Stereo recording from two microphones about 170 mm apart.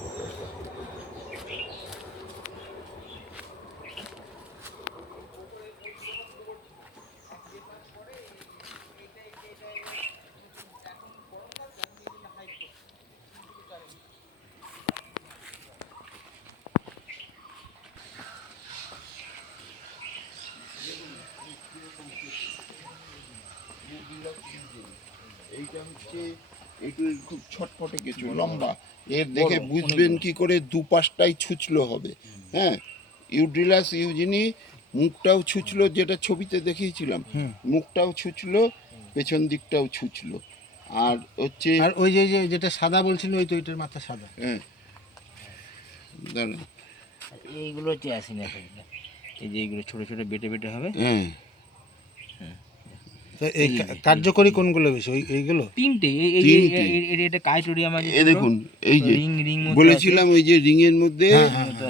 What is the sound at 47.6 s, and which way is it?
Speech, 15° left (ahead or behind).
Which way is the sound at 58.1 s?
50° left (ahead or behind).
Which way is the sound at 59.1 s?
25° left (ahead or behind).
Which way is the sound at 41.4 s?
70° left (ahead or behind).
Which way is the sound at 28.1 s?
65° left (ahead or behind).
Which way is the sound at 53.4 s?
75° left (ahead or behind).